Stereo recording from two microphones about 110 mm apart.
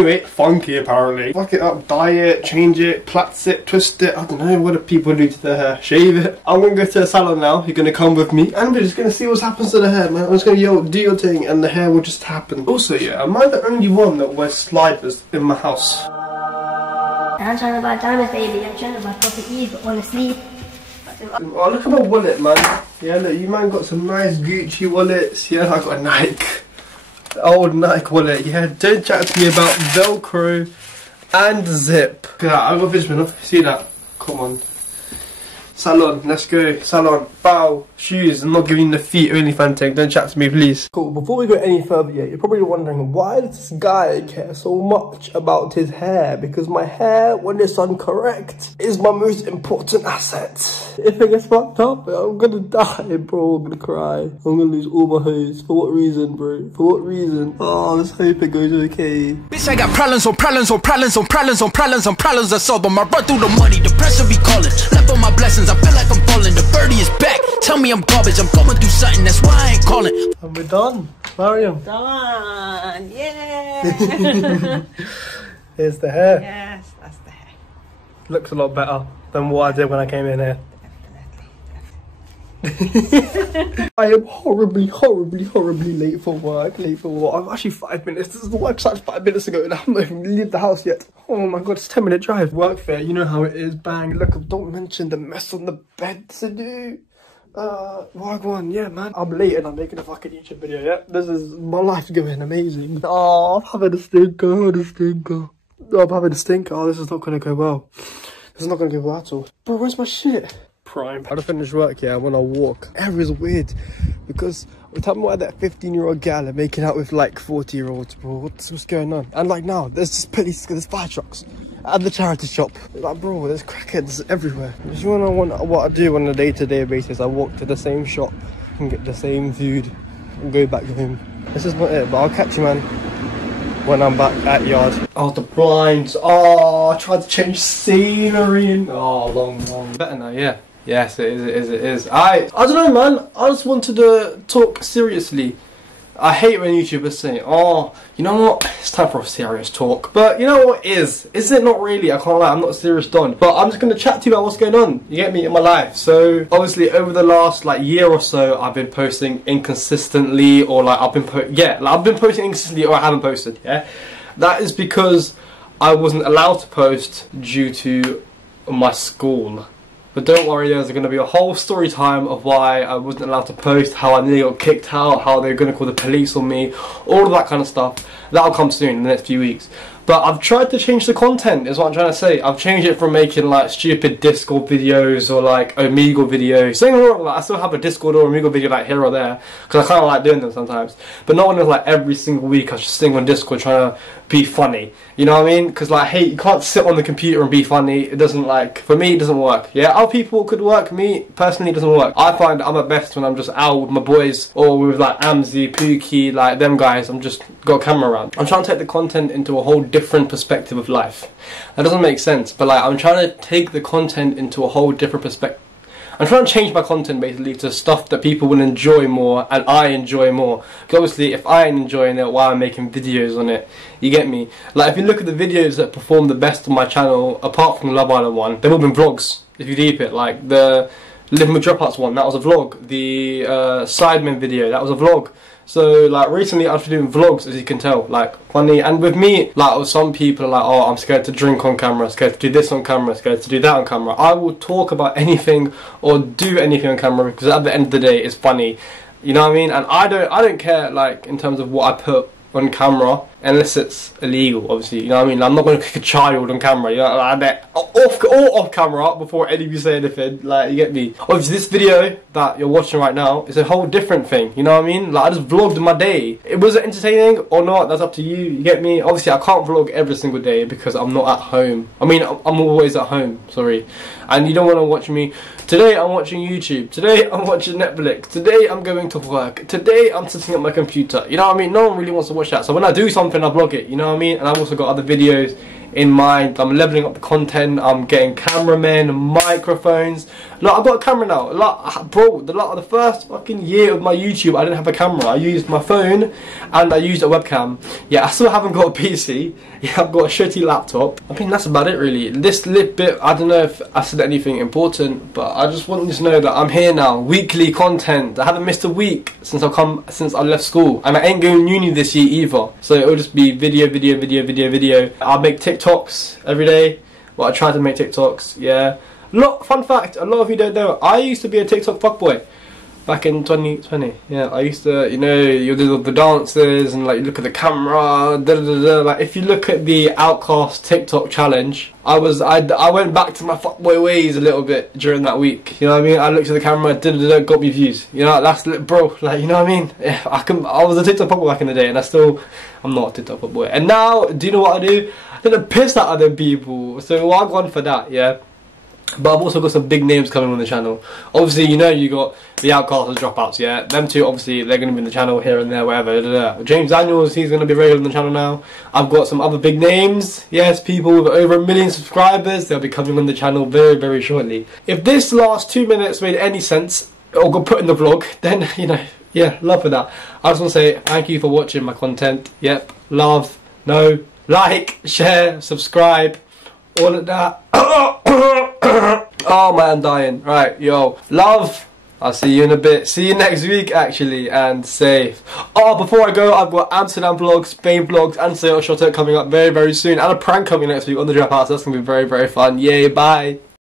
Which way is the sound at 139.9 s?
10° right (ahead or behind).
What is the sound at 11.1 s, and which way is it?
Speech, 10° left (ahead or behind).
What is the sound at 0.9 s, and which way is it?
Speech, 5° right (ahead or behind).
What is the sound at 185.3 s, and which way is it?
Speech, 15° right (ahead or behind).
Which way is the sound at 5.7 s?
5° right (ahead or behind).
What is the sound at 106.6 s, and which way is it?
Speech, 15° left (ahead or behind).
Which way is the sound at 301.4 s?
5° right (ahead or behind).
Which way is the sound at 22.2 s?
15° right (ahead or behind).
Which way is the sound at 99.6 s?
10° left (ahead or behind).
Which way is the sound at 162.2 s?
10° right (ahead or behind).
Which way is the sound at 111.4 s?
30° right (ahead or behind).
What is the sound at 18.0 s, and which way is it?
Speech, 10° right (ahead or behind).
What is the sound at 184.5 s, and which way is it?
Speech, 15° right (ahead or behind).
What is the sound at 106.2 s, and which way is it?
Speech, 25° left (ahead or behind).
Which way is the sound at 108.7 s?
50° left (ahead or behind).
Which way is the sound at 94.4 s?
50° left (ahead or behind).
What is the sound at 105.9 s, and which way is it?
Speech, 10° left (ahead or behind).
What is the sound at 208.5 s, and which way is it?
Speech, 10° right (ahead or behind).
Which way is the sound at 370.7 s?
15° right (ahead or behind).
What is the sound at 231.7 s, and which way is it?
Speech, centre (ahead or behind).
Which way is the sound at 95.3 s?
10° left (ahead or behind).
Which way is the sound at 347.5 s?
5° right (ahead or behind).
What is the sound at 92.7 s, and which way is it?
Speech, 10° left (ahead or behind).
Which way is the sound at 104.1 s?
Centre (ahead or behind).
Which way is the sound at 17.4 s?
15° left (ahead or behind).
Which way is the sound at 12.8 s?
20° right (ahead or behind).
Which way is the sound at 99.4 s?
25° left (ahead or behind).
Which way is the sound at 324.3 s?
5° right (ahead or behind).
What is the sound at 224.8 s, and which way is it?
Speech, 10° right (ahead or behind).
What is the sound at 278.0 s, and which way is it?
Speech, 15° right (ahead or behind).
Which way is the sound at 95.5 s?
25° left (ahead or behind).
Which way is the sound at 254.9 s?
10° right (ahead or behind).